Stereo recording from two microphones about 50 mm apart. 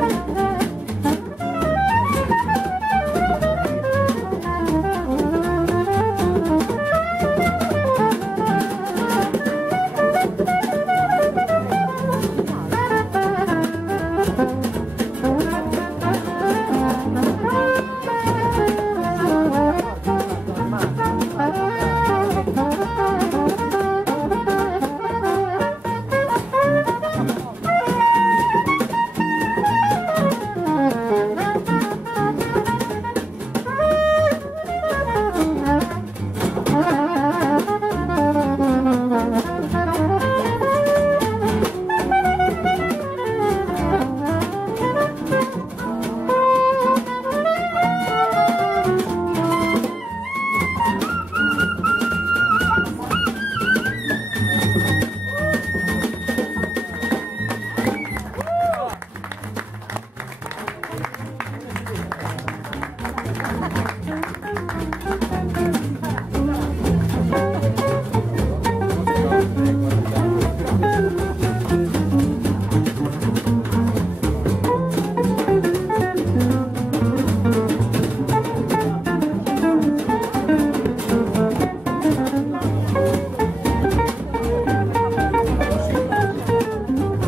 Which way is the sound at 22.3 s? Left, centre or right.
Right.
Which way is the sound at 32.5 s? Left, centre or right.
Right.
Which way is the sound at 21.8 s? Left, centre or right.
Centre.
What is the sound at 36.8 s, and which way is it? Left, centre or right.
Music, centre.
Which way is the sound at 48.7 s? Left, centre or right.
Centre.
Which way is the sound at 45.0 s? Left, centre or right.
Right.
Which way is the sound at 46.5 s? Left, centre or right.
Centre.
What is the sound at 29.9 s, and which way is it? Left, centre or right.
Music, right.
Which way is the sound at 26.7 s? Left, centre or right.
Centre.